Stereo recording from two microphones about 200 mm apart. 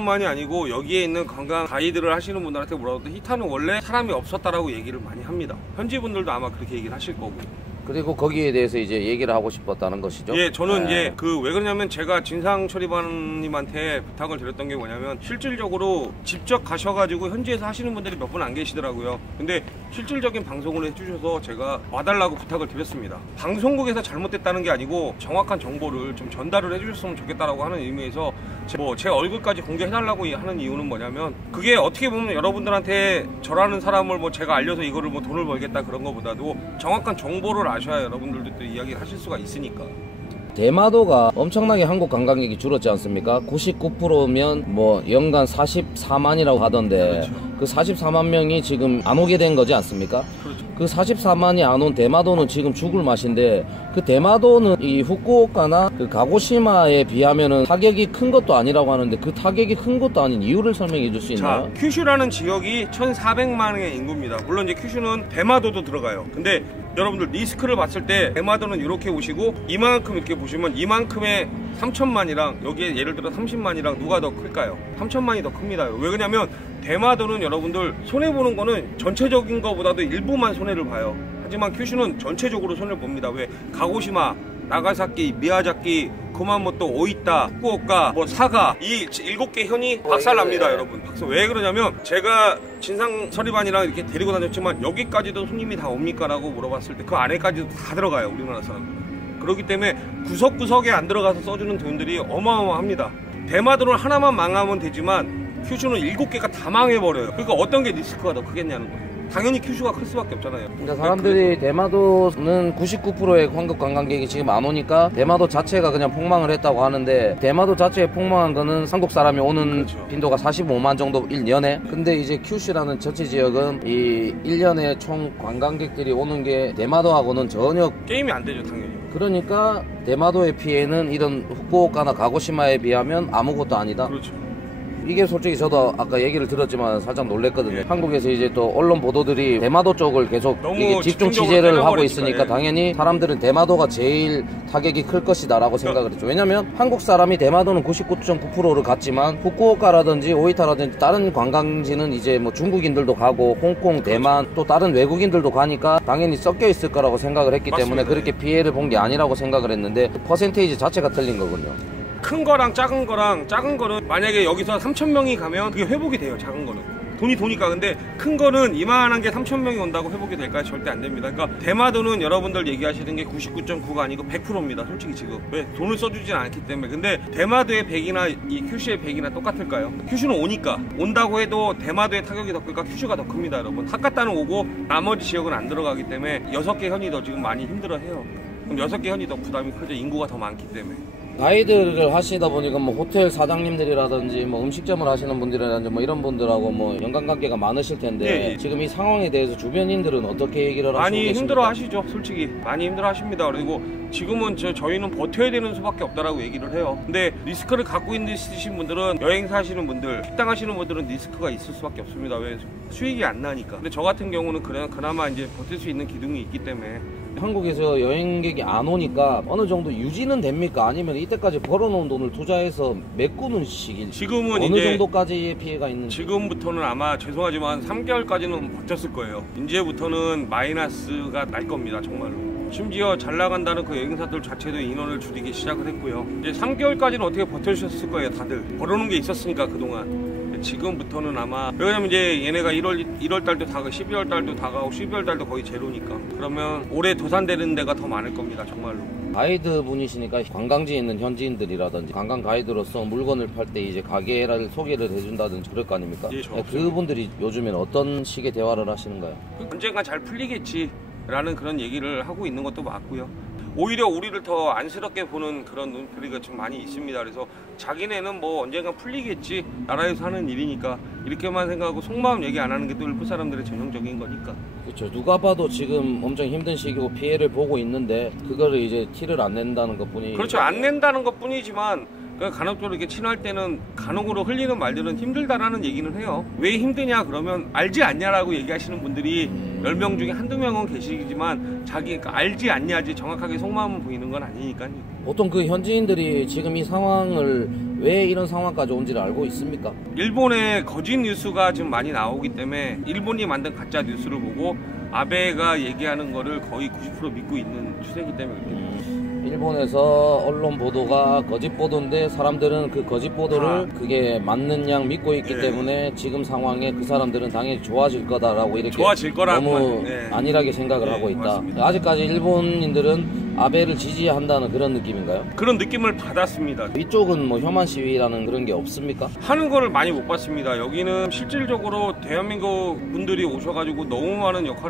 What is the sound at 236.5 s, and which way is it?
Speech, 5° left (ahead or behind).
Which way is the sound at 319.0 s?
Centre (ahead or behind).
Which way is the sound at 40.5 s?
25° left (ahead or behind).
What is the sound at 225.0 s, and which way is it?
Speech, 30° left (ahead or behind).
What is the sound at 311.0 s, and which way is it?
A man's voice, 35° left (ahead or behind).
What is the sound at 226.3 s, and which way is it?
Speech, 5° left (ahead or behind).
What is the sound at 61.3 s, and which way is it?
Speech, centre (ahead or behind).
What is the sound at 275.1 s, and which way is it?
Speech, 30° left (ahead or behind).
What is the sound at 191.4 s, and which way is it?
A man's voice, 35° left (ahead or behind).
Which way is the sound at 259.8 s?
5° left (ahead or behind).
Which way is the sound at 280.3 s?
5° left (ahead or behind).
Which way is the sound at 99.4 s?
5° left (ahead or behind).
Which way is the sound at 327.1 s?
35° left (ahead or behind).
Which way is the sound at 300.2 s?
5° left (ahead or behind).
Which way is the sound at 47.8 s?
30° left (ahead or behind).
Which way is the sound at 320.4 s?
30° left (ahead or behind).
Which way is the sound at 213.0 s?
5° left (ahead or behind).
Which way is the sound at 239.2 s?
Centre (ahead or behind).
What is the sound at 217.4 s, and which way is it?
Speech, 30° left (ahead or behind).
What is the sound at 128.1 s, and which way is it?
A man's voice, centre (ahead or behind).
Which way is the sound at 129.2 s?
25° left (ahead or behind).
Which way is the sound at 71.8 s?
5° left (ahead or behind).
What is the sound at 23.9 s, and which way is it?
Speech, 5° left (ahead or behind).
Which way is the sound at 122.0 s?
15° left (ahead or behind).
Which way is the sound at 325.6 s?
Centre (ahead or behind).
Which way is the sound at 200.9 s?
Centre (ahead or behind).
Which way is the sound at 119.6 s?
5° left (ahead or behind).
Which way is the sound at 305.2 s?
5° left (ahead or behind).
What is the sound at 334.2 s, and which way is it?
A man's voice, 5° left (ahead or behind).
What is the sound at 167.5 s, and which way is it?
A man's voice, centre (ahead or behind).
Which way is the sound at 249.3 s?
35° left (ahead or behind).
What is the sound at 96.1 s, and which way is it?
Speech, 5° left (ahead or behind).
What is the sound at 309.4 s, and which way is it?
Speech, 30° left (ahead or behind).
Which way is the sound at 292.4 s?
5° left (ahead or behind).